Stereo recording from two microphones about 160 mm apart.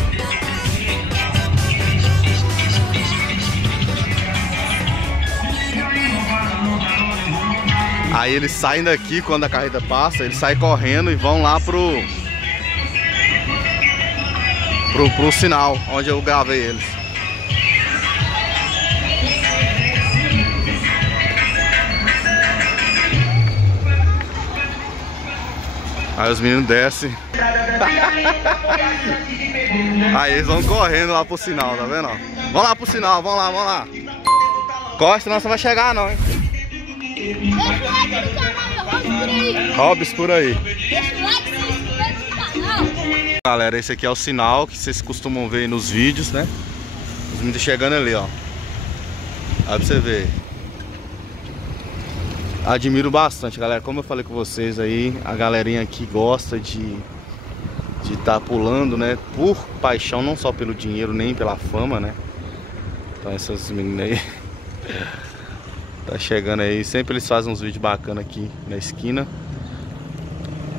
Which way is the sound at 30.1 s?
10° right (ahead or behind).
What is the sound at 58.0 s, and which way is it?
Speech, centre (ahead or behind).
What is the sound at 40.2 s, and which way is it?
Speech, 10° right (ahead or behind).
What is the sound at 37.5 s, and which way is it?
Children playing, 5° right (ahead or behind).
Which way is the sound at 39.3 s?
5° right (ahead or behind).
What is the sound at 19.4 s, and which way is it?
Music, 70° right (ahead or behind).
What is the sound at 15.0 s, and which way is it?
Speech, centre (ahead or behind).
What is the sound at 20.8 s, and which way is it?
Music, 90° right.